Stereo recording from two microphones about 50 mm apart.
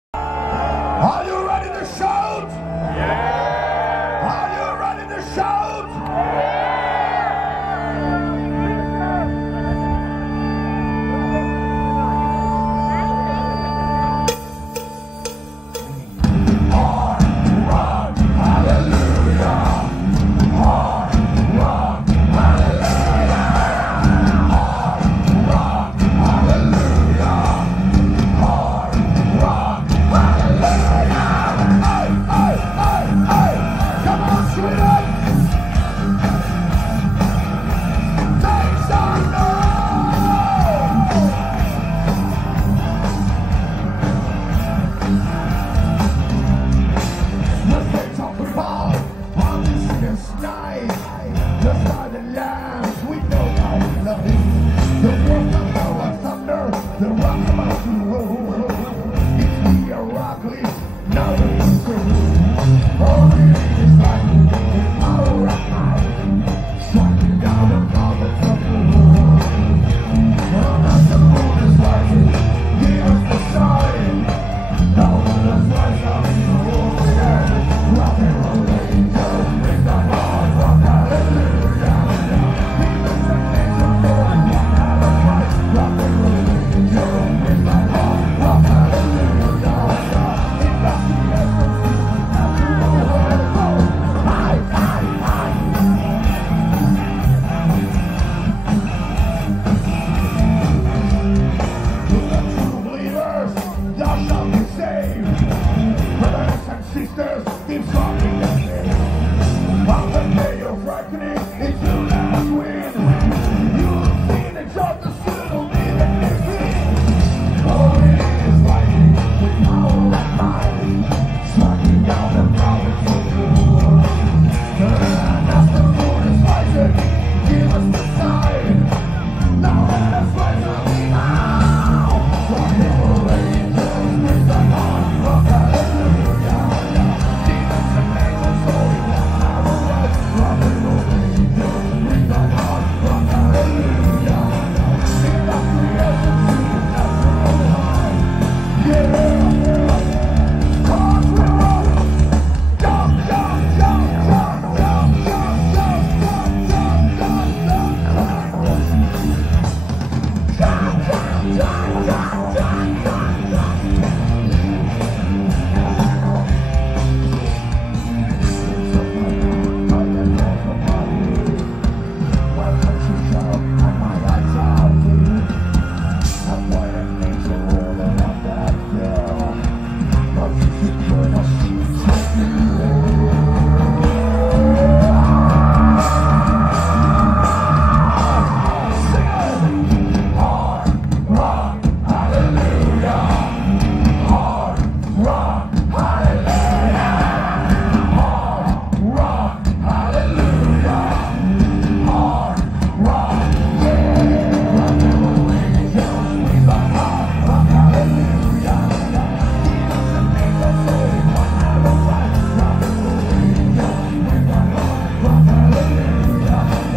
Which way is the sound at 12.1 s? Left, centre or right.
Centre.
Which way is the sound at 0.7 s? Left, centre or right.
Centre.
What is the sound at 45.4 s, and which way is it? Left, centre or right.
Music, centre.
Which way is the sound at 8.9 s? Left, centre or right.
Right.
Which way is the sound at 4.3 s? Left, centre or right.
Centre.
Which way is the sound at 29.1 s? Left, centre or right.
Centre.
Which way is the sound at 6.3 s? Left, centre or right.
Centre.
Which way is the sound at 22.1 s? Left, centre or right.
Centre.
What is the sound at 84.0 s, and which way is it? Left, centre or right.
Music, centre.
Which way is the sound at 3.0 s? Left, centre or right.
Centre.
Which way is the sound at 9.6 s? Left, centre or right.
Centre.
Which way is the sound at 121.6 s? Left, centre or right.
Right.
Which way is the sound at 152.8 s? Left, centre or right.
Centre.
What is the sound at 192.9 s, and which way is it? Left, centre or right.
Music, centre.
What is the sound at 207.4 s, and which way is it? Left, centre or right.
Music, centre.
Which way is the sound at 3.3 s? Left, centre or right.
Centre.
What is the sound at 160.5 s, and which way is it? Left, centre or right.
Music, centre.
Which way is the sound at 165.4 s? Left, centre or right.
Centre.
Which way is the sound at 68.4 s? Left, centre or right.
Right.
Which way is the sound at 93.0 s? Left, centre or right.
Right.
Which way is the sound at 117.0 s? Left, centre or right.
Right.